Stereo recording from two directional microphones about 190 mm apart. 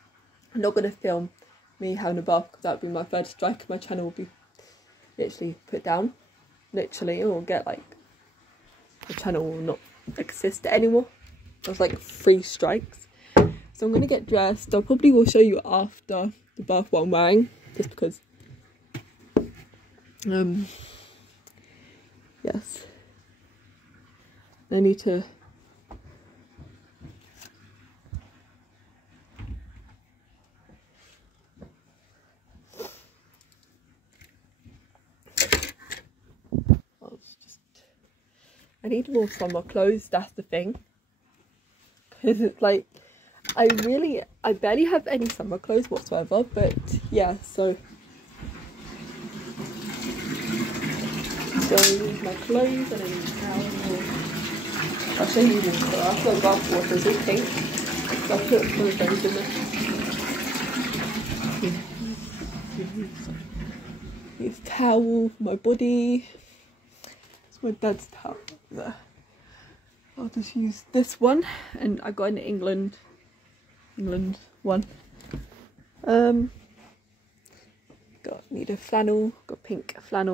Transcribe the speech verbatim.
I'm not going to film me having a bath because that would be my third strike. My channel will be literally put down. Literally, it will get like, the channel will not exist anymore. There's like three strikes. So I'm going to get dressed. I probably will show you after the bath what I'm wearing, just because um yes, I need to I need more summer clothes, that's the thing. Because it's like, I really, I barely have any summer clothes whatsoever, but yeah, so. So I need my clothes and I need towels. I'll show you water. I've got bath water, it's all pink. So I'll put some of those in there. This towel for my body. It's my dad's towel there. I'll just use this one, and I got an England England one. Um got need a flannel, got pink flannel.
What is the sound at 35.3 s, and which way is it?
Coin, 60° left (ahead or behind).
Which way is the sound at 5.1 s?
20° left (ahead or behind).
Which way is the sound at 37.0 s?
10° left (ahead or behind).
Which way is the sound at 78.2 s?
45° left (ahead or behind).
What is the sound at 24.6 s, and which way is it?
Speech, 15° left (ahead or behind).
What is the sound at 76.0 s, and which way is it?
Speech, 5° left (ahead or behind).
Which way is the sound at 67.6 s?
35° left (ahead or behind).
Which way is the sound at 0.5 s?
15° left (ahead or behind).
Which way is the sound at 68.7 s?
15° left (ahead or behind).